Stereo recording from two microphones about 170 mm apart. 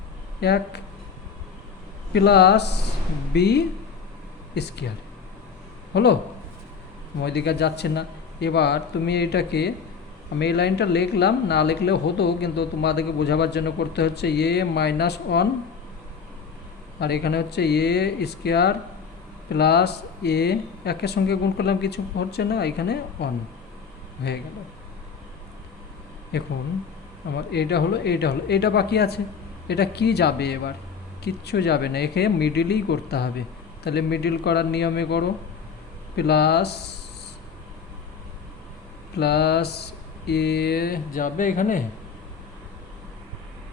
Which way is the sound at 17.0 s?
75° left (ahead or behind).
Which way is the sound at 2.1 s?
75° left (ahead or behind).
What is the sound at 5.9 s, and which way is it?
Speech, 80° left.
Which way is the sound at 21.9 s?
75° left (ahead or behind).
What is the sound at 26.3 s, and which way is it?
Speech, 75° left (ahead or behind).